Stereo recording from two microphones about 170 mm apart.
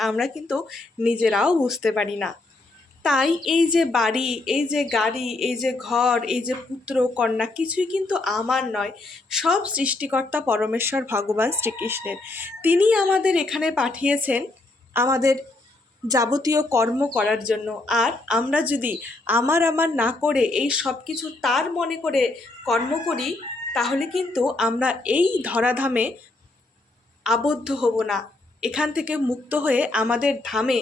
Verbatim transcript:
আমরা কিন্তু নিজেরাও বুঝতে পারি না। তাই এই যে বাড়ি, এই যে গাড়ি, এই যে ঘর, এই যে পুত্র কন্যা, কিছুই কিন্তু আমার নয়, সব সৃষ্টিকর্তা পরমেশ্বর ভগবান শ্রীকৃষ্ণের। তিনি আমাদের এখানে পাঠিয়েছেন আমাদের যাবতীয় কর্ম করার জন্য। আর আমরা যদি আমার আমার না করে এই সব কিছু তার মনে করে কর্ম করি, তাহলে কিন্তু আমরা এই ধরাধামে আবদ্ধ হব না, এখান থেকে মুক্ত হয়ে আমাদের ধামে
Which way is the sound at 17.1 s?
Centre (ahead or behind).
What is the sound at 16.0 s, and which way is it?
Speech, 20° right (ahead or behind).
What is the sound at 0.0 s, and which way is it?
A woman's voice, centre (ahead or behind).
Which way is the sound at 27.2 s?
5° right (ahead or behind).